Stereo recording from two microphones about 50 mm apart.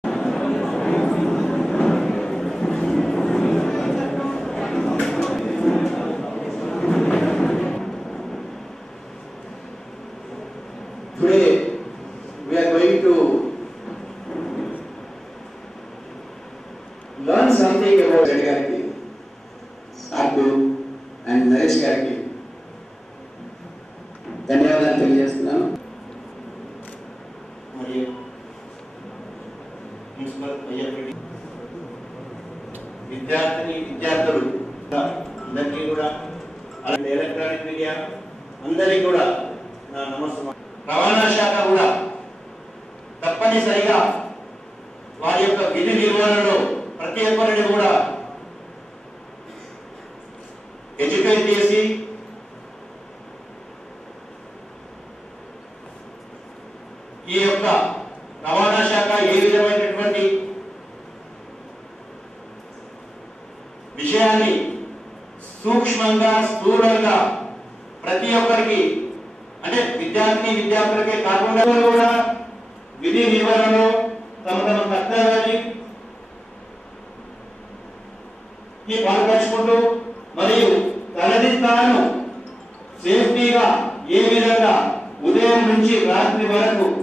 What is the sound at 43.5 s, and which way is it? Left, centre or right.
A man's voice, left.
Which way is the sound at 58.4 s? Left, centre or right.
Left.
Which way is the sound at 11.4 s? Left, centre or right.
Centre.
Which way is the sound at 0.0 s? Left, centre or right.
Centre.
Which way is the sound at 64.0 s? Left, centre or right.
Left.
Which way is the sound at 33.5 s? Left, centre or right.
Centre.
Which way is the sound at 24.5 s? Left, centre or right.
Centre.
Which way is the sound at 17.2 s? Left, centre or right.
Centre.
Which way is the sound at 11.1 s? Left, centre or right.
Centre.